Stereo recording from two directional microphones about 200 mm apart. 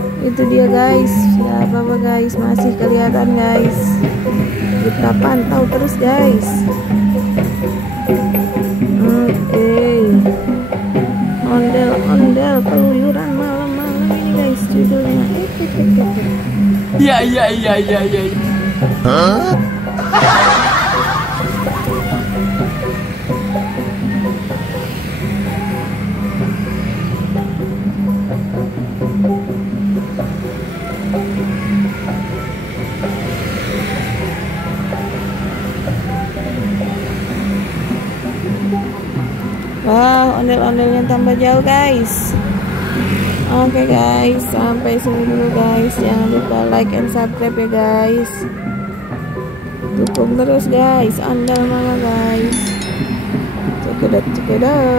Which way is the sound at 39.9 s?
30° left (ahead or behind).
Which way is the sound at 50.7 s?
30° left (ahead or behind).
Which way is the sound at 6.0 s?
15° left (ahead or behind).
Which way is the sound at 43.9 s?
30° left (ahead or behind).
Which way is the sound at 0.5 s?
20° left (ahead or behind).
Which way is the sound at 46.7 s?
25° left (ahead or behind).